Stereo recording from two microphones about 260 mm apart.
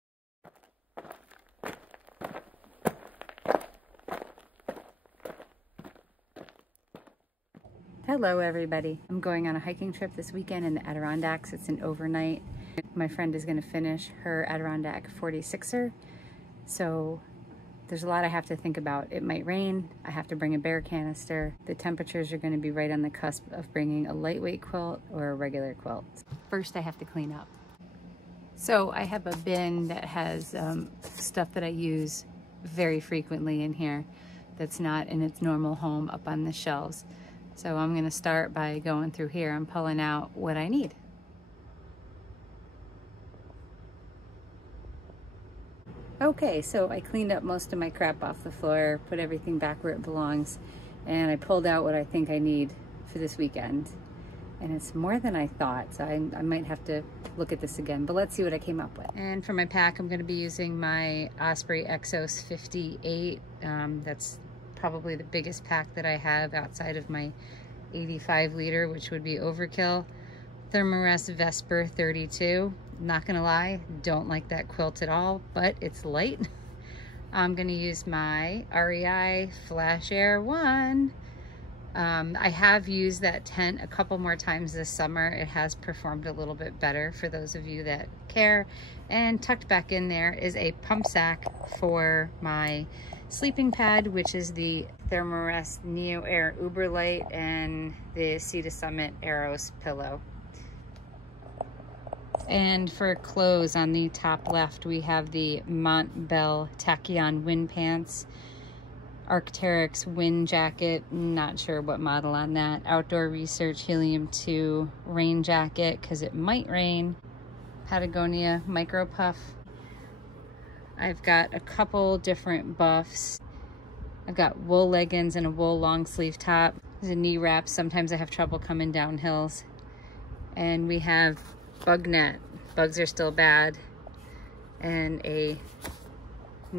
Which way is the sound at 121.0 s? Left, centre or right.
Centre.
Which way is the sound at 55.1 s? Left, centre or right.
Centre.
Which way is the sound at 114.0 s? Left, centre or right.
Centre.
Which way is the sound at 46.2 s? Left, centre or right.
Centre.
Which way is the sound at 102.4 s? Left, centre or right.
Centre.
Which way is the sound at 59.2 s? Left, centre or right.
Centre.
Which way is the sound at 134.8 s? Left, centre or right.
Centre.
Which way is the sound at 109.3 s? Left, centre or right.
Centre.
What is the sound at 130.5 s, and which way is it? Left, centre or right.
Speech, centre.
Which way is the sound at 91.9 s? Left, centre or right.
Centre.